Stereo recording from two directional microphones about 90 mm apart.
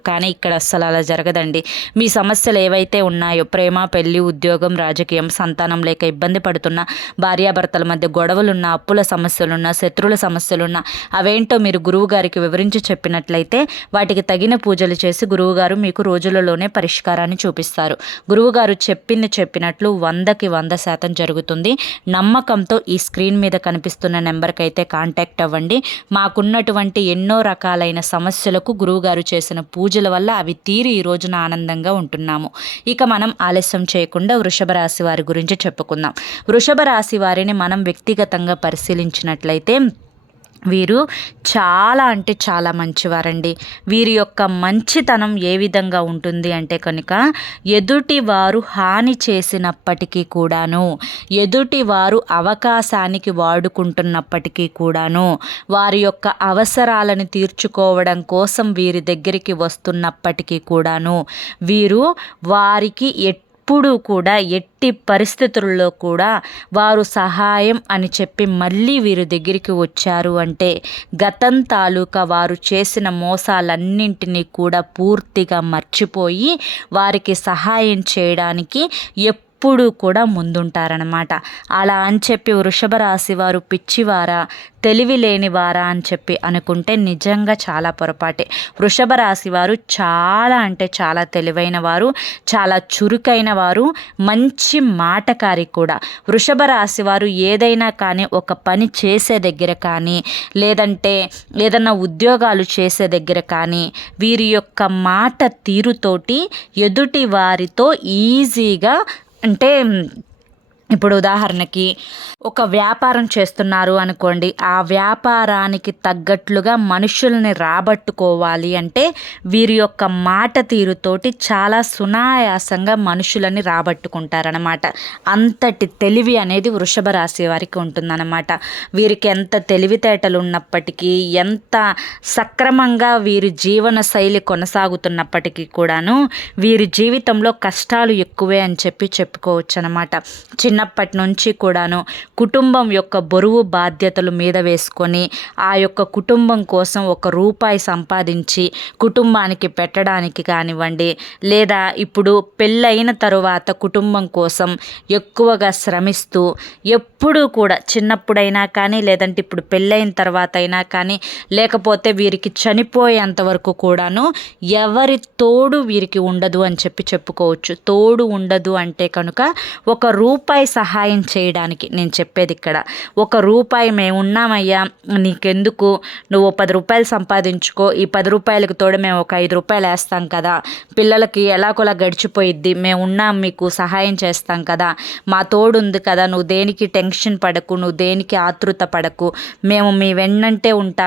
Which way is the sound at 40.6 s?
25° right (ahead or behind).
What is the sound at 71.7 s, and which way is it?
Speech, 45° right (ahead or behind).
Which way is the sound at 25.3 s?
40° right (ahead or behind).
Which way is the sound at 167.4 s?
25° right (ahead or behind).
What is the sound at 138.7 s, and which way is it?
Speech, 45° right (ahead or behind).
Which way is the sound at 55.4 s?
35° right (ahead or behind).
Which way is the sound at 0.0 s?
90° right.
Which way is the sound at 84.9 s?
25° right (ahead or behind).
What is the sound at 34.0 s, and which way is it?
Speech, 60° right (ahead or behind).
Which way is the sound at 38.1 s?
35° right (ahead or behind).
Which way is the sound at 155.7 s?
50° right (ahead or behind).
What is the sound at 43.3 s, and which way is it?
Speech, 30° right (ahead or behind).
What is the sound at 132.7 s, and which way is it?
Speech, 30° right (ahead or behind).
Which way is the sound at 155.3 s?
25° right (ahead or behind).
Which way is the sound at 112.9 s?
35° right (ahead or behind).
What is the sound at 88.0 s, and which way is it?
Speech, 35° right (ahead or behind).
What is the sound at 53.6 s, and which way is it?
Speech, 55° right (ahead or behind).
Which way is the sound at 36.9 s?
25° right (ahead or behind).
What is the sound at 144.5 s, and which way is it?
Speech, 55° right (ahead or behind).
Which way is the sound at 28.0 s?
40° right (ahead or behind).